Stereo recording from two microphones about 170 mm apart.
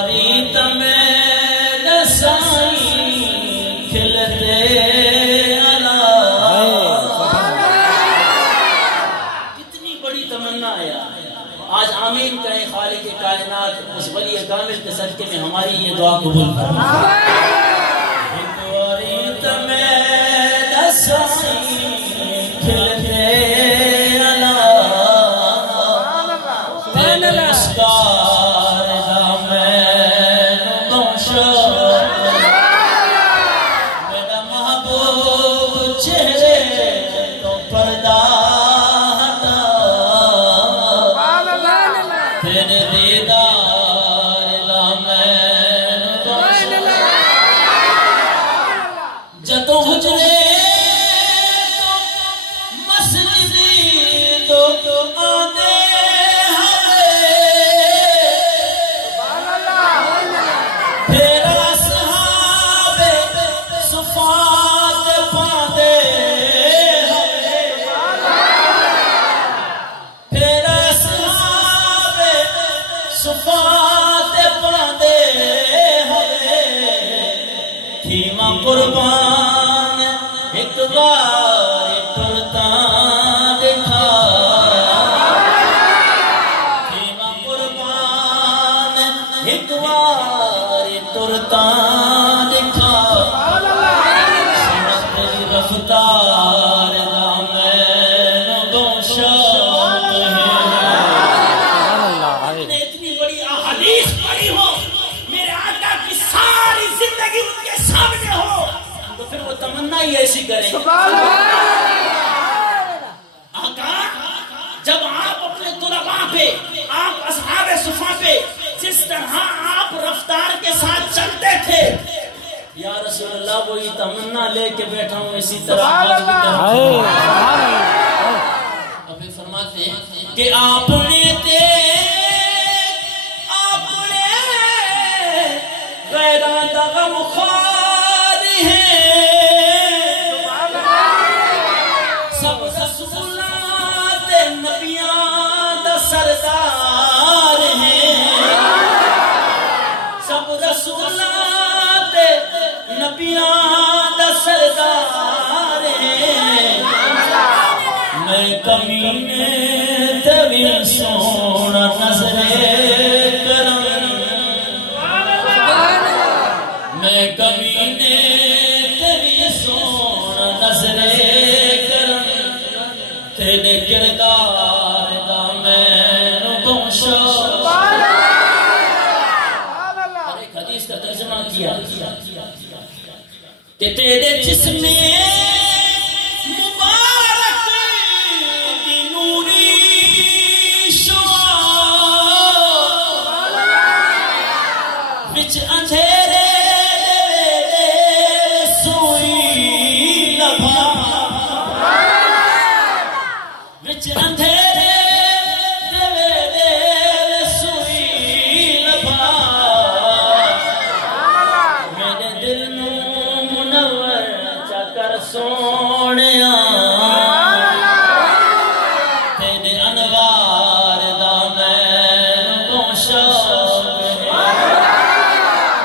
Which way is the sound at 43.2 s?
60° right (ahead or behind).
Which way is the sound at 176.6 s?
60° right (ahead or behind).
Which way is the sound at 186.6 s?
55° right (ahead or behind).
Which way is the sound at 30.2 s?
55° right (ahead or behind).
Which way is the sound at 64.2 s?
55° right (ahead or behind).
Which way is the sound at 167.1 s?
55° right (ahead or behind).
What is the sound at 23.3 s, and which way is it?
Music, 55° right (ahead or behind).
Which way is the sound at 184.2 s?
50° right (ahead or behind).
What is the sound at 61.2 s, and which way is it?
Music, 60° right (ahead or behind).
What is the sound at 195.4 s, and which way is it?
Singing, 50° right (ahead or behind).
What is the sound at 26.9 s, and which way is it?
Music, 55° right (ahead or behind).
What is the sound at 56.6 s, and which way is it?
Music, 60° right (ahead or behind).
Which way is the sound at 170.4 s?
55° right (ahead or behind).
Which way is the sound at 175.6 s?
55° right (ahead or behind).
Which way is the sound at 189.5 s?
55° right (ahead or behind).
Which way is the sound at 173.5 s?
55° right (ahead or behind).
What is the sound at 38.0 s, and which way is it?
Music, 55° right (ahead or behind).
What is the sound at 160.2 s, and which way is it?
Music, 55° right (ahead or behind).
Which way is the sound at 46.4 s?
65° right (ahead or behind).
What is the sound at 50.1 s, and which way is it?
Singing, 60° right (ahead or behind).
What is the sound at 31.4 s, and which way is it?
Music, 55° right (ahead or behind).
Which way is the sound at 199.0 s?
50° right (ahead or behind).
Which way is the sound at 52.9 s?
60° right (ahead or behind).